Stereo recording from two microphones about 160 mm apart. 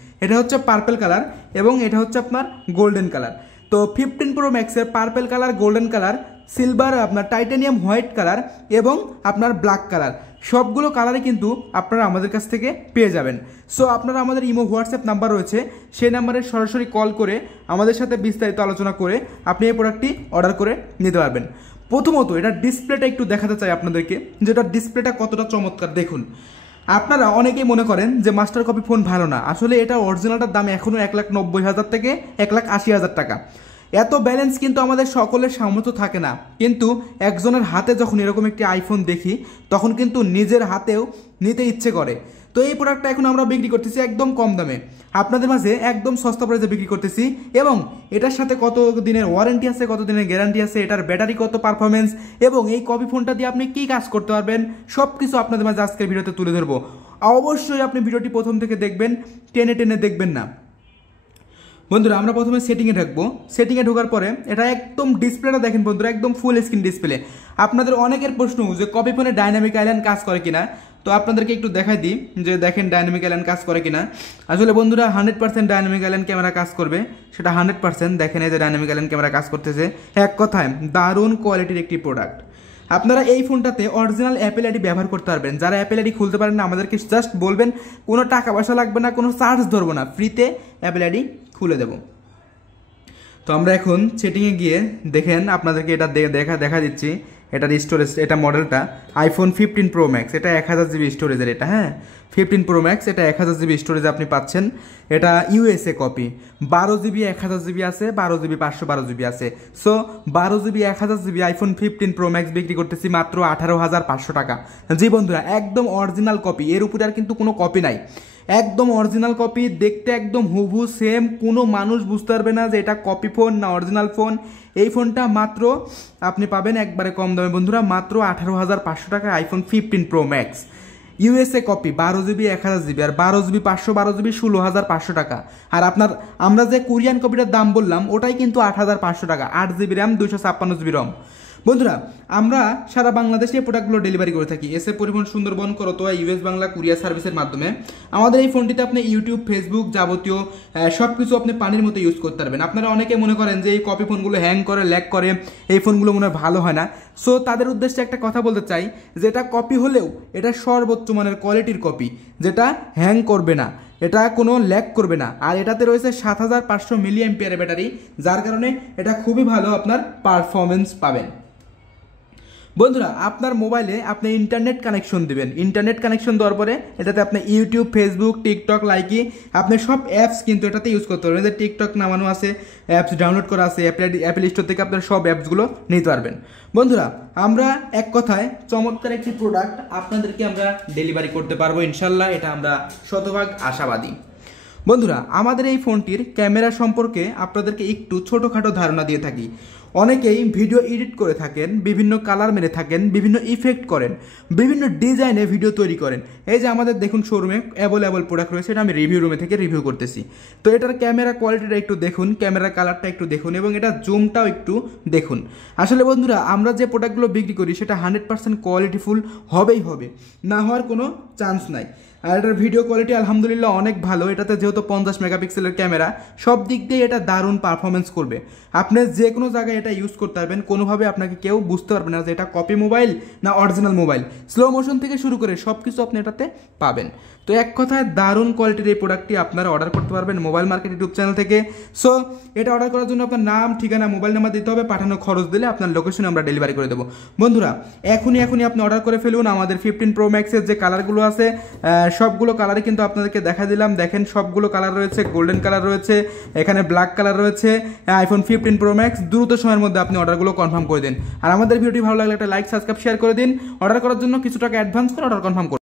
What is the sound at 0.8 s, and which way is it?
Speech, 40° left (ahead or behind).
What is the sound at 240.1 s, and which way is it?
A man's voice, 15° left (ahead or behind).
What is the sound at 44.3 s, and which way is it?
Speech, 25° left (ahead or behind).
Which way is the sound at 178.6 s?
50° left (ahead or behind).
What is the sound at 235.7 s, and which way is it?
Speech, 50° left (ahead or behind).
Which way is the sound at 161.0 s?
45° left (ahead or behind).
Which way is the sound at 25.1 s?
40° left (ahead or behind).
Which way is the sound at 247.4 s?
40° left (ahead or behind).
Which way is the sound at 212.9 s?
50° left (ahead or behind).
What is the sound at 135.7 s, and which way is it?
Speech, 35° left (ahead or behind).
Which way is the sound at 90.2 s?
45° left (ahead or behind).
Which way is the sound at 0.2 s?
20° left (ahead or behind).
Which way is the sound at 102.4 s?
35° left (ahead or behind).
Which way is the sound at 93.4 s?
35° left (ahead or behind).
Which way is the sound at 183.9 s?
30° left (ahead or behind).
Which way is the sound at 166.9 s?
50° left (ahead or behind).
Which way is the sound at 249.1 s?
25° left (ahead or behind).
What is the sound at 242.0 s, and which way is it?
Speech, 45° left (ahead or behind).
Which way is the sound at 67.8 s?
35° left (ahead or behind).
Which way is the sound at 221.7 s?
30° left (ahead or behind).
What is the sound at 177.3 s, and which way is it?
Speech, 15° left (ahead or behind).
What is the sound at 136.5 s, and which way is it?
Speech, 45° left (ahead or behind).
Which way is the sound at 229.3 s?
40° left (ahead or behind).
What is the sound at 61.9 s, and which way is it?
Speech, 35° left (ahead or behind).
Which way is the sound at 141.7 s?
50° left (ahead or behind).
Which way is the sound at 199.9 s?
25° left (ahead or behind).